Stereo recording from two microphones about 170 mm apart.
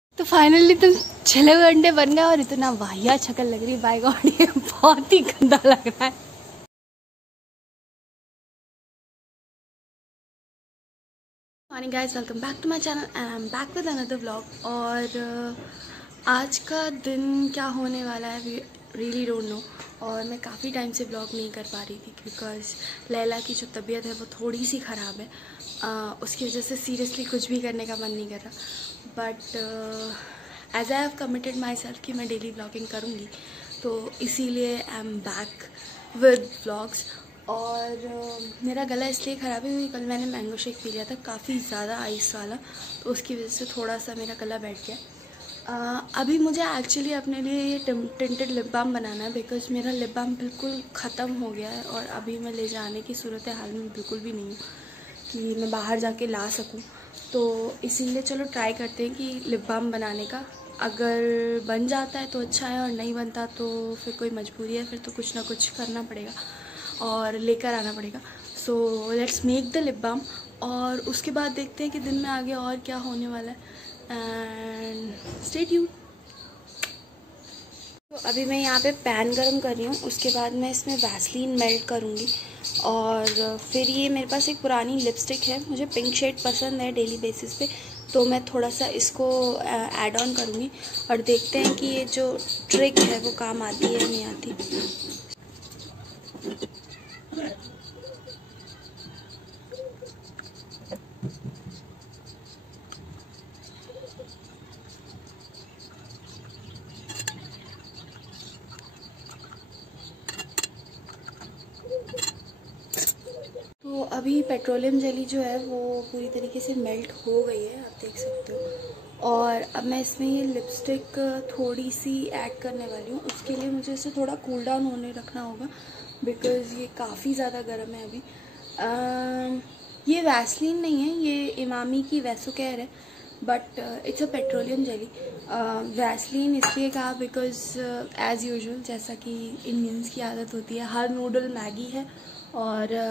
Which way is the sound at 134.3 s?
5° left (ahead or behind).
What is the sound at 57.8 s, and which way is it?
Speech, 15° right (ahead or behind).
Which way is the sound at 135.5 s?
10° left (ahead or behind).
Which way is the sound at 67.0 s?
5° right (ahead or behind).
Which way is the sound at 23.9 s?
5° right (ahead or behind).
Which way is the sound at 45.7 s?
10° right (ahead or behind).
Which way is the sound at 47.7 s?
Centre (ahead or behind).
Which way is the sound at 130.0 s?
Centre (ahead or behind).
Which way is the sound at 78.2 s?
5° right (ahead or behind).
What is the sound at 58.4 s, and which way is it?
Speech, 5° right (ahead or behind).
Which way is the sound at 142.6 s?
5° left (ahead or behind).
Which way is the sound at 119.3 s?
10° right (ahead or behind).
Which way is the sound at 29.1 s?
5° right (ahead or behind).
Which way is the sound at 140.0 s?
Centre (ahead or behind).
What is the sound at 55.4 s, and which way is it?
Speech, 15° right (ahead or behind).